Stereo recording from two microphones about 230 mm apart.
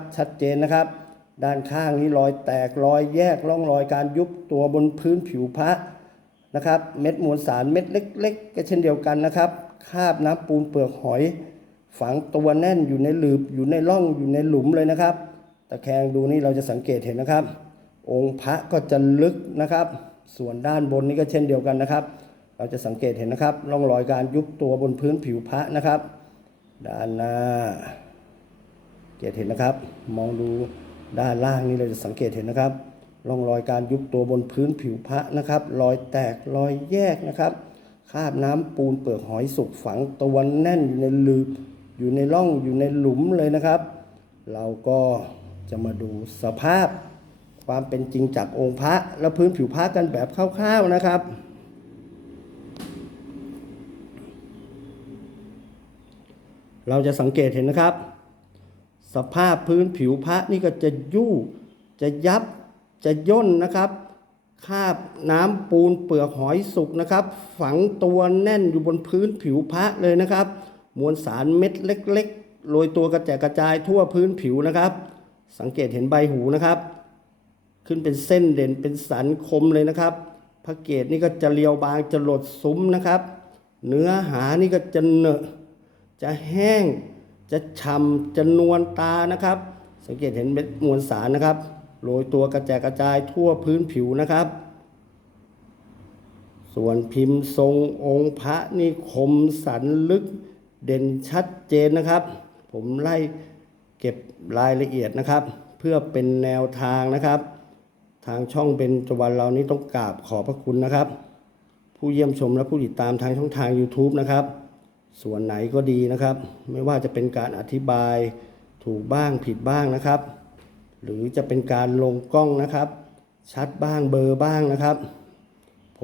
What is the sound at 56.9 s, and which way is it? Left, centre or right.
Speech, centre.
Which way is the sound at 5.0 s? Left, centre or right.
Centre.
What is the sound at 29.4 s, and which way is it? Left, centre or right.
Speech, centre.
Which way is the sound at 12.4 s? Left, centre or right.
Centre.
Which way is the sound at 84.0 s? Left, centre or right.
Centre.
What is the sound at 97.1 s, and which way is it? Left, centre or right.
Speech, centre.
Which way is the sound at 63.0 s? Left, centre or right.
Centre.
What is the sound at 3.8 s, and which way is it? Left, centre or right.
A man's voice, centre.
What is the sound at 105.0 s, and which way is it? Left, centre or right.
A man's voice, centre.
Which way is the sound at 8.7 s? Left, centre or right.
Centre.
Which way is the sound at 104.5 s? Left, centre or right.
Centre.